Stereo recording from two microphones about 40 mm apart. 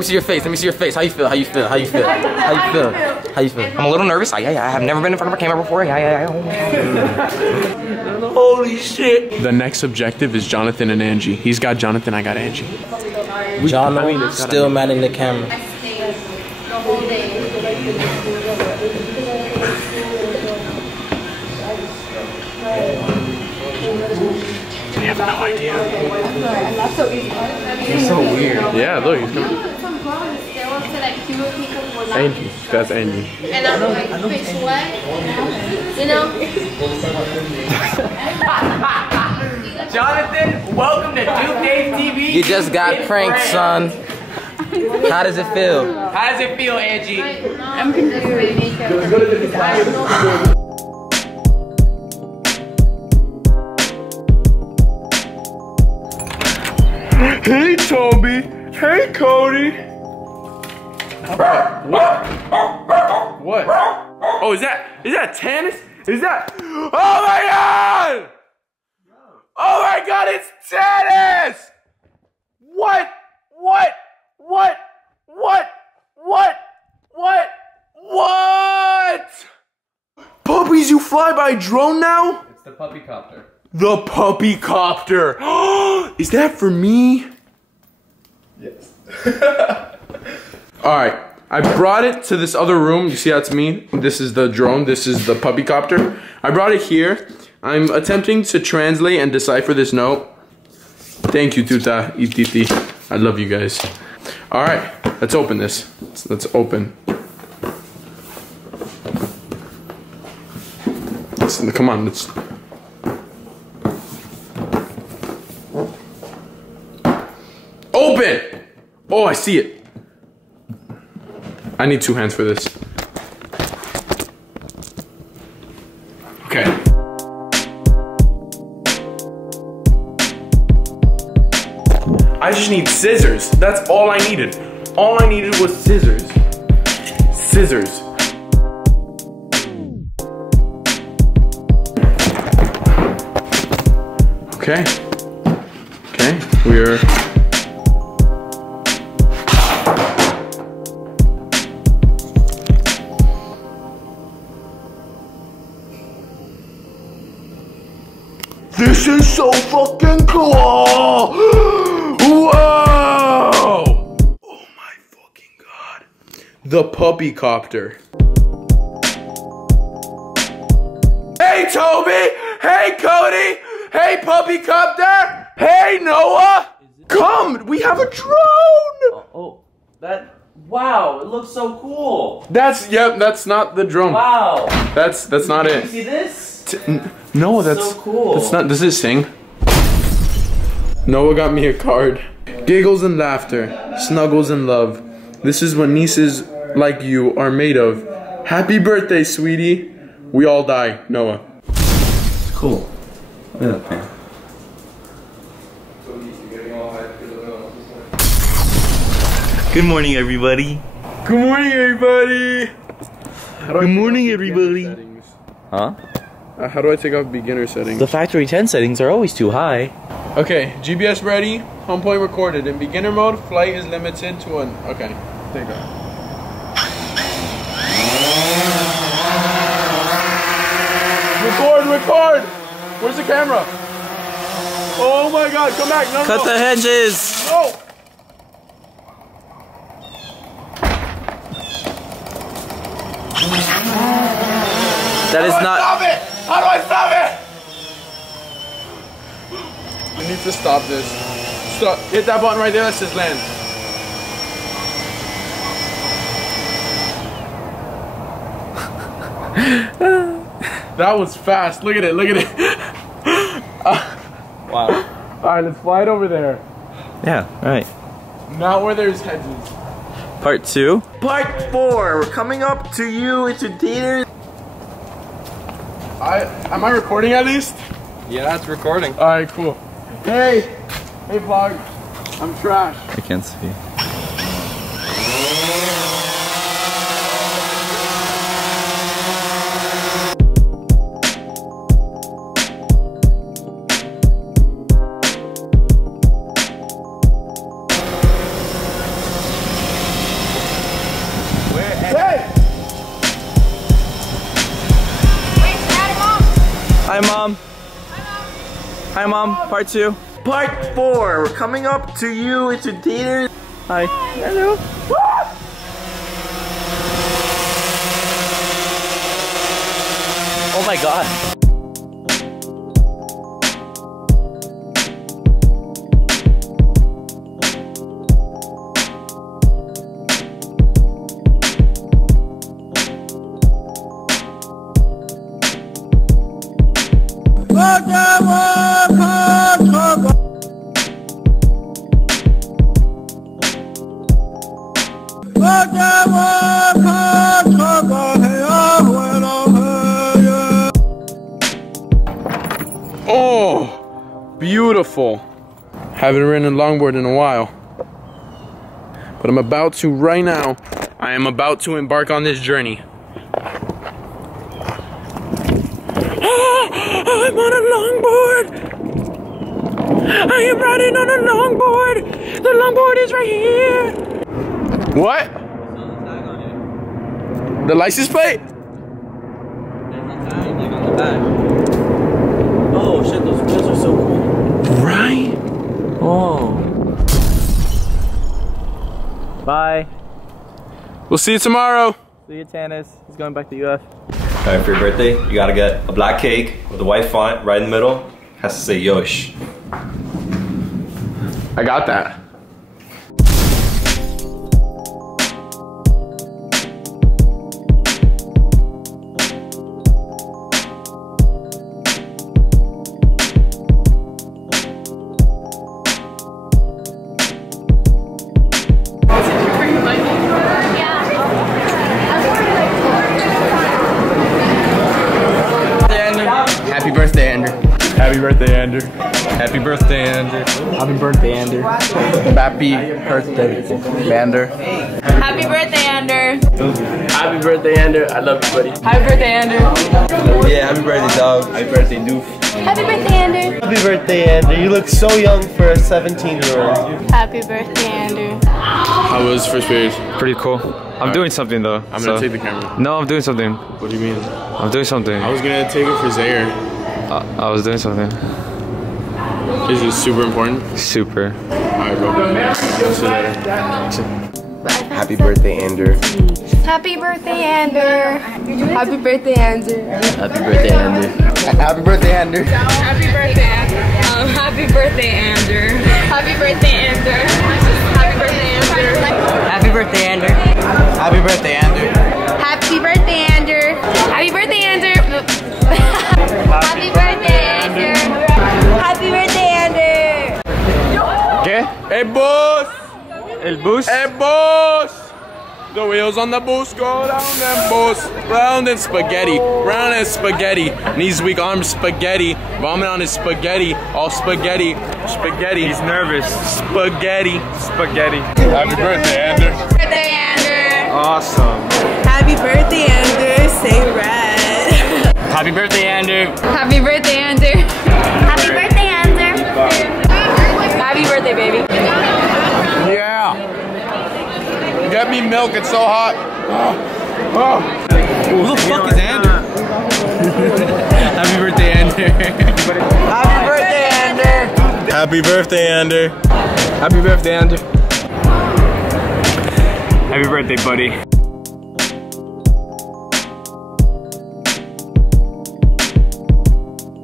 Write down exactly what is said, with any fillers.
Let me see your face. Let me see your face. How you feel? How you feel? How you feel? How you feel? How you feel? I'm a little nervous. I, I, I have never been in front of a camera before. I, I, I, Holy shit. The next objective is Jonathan and Angie. He's got Jonathan. I got Angie. John I mean, still manning the camera. I have no idea. He's so weird. Yeah, look, he's coming. Angie, that's Angie. And I'm like, face what? You know? Jonathan, welcome to Duke Dave T V. You just got pranked, son. How does it feel? How does it feel, Angie? I'm confused. Hey, Toby. Hey, Cody. What? What? Oh, is that, is that Tannis? Is that? Oh my God! Oh my God, it's Tannis! What? What? What? What? What? What? What? Puppies, you fly by drone now? It's the puppy copter. The puppy copter. Is that for me? Yes. All right, I brought it to this other room. You see how it's me? This is the drone. This is the puppy copter. I brought it here. I'm attempting to translate and decipher this note. Thank you, Tuta, Ititi. I love you guys. All right, let's open this. Let's, let's open. Let's, come on, let's. Open! Oh, I see it. I need two hands for this. Okay. I just need scissors. That's all I needed. All I needed was scissors. Scissors. Okay. Okay, we're... This is so fucking cool! Whoa! Oh my fucking God. The puppy copter. Hey Toby! Hey Cody! Hey puppy copter! Hey Noah! Come! We have a drone! Oh, oh, that... Wow, it looks so cool! That's... Yep, that's not the drone. Wow! That's, that's not it. Can you see this? No, that's so cool. That's not. Does it sing? Noah got me a card. Giggles and laughter, snuggles and love. This is what nieces like you are made of. Happy birthday, sweetie. We all die, Noah. It's cool. Look at that thing. Good morning, everybody. Good morning, everybody. Good morning, everybody. Huh? Uh, how do I take off beginner settings? The factory ten settings are always too high. Okay, G P S ready, home point recorded. In beginner mode, flight is limited to an... Okay, take off. Record, record! Where's the camera? Oh my God, come back, no, Cut no. the hinges! No! That is not... Stop it! How do I stop it? We need to stop this. Stop. Hit that button right there that says land. That was fast. Look at it. Look at it. uh, wow. Alright, let's fly it over there. Yeah, alright. Not where there's hedges. Part two. Part four. We're coming up to you. It's a theater. I, am I recording at least? Yeah, it's recording. All right, cool. Hey, hey vlog, I'm trash. I can't see. Hi mom. Hi mom. Part two. Part four. We're coming up to you. It's a theater. Hi. Hello. Oh my god. Oh, beautiful. Haven't ridden a longboard in a while, but I'm about to right now. I am about to embark on this journey. I'm on a longboard. I am riding on a longboard. The longboard is right here. What? The license plate? There's a tag like on the back. Oh shit, those wheels are so cool. Right? Oh. Bye. We'll see you tomorrow. See you, Tannis. He's going back to U F. Alright, for your birthday, you gotta get a black cake with a white font right in the middle. Has to say Yosh. I got that. Happy birthday, Andrew. Happy birthday, Andrew. Happy birthday, Andrew. Happy birthday, Andrew. Happy birthday, Andrew. Happy birthday, Andrew. Happy birthday, Andrew. I love you, buddy. Happy birthday, Andrew. Yeah, happy birthday, dog. Happy birthday, doof. Happy birthday, Andrew. Happy birthday, Andrew. You look so young for a seventeen-year-old. Happy birthday, Andrew. How was first period? Pretty cool. I'm doing something though. I'm so. gonna take the camera. No, I'm doing something. What do you mean? I'm doing something. I was gonna take it for Zaire. Uh, I was doing something. Is it super important? Super. Alright, go. See you later. Happy birthday, Andrew. Happy birthday, Andrew. Happy birthday, Andrew. Happy birthday, Andrew. Happy birthday, Andrew. Happy birthday, Andrew. Um, happy birthday, Andrew. Happy birthday, Andrew. Happy birthday, Andrew. Happy birthday, Andrew. Happy birthday, Andrew. Happy birthday, Andrew. Happy birthday, Andrew. Happy birthday, Andrew. Happy birthday, Andrew. ¿Qué? El bus. El bus. El bus. The wheels on the bus go down and bus. Round and spaghetti. Round and spaghetti. Knees weak, arms spaghetti. Vomit on his spaghetti. All spaghetti. Spaghetti. He's nervous. Spaghetti. Spaghetti. Happy birthday, Andrew. Happy birthday, Andrew. Awesome. Happy birthday, Andrew. Say red. Happy birthday, Andrew. Happy birthday, Andrew. Happy birthday, Andrew. Happy birthday, baby. Yeah. Get me milk, it's so hot. Oh. Oh. Who the fuck is Andrew? Happy birthday, Andrew. Happy birthday, Andrew. Happy birthday, Andrew. Happy birthday, Andrew. Happy birthday, buddy.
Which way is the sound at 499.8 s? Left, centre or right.
Centre.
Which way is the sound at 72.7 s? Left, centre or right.
Centre.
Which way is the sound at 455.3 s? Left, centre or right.
Centre.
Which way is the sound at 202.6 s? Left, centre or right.
Centre.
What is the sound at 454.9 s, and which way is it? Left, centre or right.
Speech, centre.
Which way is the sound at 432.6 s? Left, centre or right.
Centre.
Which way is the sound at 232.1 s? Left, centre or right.
Centre.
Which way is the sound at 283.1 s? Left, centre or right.
Centre.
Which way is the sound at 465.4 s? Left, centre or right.
Centre.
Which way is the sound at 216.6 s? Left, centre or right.
Left.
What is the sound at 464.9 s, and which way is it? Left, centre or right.
Music, centre.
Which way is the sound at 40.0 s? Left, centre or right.
Centre.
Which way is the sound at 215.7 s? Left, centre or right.
Left.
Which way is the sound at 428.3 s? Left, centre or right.
Centre.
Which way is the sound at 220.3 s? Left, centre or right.
Centre.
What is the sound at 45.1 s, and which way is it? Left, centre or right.
A man's voice, centre.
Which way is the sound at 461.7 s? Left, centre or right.
Centre.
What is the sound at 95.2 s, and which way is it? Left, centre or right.
Speech, centre.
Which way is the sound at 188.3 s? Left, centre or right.
Centre.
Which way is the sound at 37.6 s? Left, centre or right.
Right.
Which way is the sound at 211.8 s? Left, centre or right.
Centre.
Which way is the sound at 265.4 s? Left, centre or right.
Left.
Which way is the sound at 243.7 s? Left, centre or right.
Left.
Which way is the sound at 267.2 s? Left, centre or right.
Centre.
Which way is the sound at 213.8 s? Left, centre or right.
Left.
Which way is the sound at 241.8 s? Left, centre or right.
Centre.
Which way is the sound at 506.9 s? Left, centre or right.
Centre.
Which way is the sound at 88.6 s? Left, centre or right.
Centre.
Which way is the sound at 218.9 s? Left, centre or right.
Centre.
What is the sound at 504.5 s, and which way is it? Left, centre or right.
Speech, centre.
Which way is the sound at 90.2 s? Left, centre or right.
Centre.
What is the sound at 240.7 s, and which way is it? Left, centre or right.
Door, right.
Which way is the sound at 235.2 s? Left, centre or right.
Centre.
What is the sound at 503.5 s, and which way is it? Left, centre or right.
Speech, centre.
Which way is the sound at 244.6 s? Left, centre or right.
Centre.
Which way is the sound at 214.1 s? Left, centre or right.
Left.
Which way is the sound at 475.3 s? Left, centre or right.
Centre.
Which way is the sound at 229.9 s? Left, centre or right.
Centre.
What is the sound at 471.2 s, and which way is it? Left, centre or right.
Speech, centre.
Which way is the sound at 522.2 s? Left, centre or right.
Centre.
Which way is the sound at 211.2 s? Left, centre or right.
Right.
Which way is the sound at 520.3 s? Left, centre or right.
Centre.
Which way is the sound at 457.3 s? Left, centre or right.
Centre.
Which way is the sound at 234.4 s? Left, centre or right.
Centre.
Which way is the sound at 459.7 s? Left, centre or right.
Centre.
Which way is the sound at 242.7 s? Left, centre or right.
Centre.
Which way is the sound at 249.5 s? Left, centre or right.
Centre.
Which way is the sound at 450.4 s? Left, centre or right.
Centre.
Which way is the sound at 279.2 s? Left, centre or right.
Centre.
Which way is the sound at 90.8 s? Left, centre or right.
Centre.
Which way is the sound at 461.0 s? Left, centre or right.
Centre.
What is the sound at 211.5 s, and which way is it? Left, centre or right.
Speech, centre.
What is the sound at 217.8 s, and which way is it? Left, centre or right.
Speech, centre.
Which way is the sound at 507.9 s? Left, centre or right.
Centre.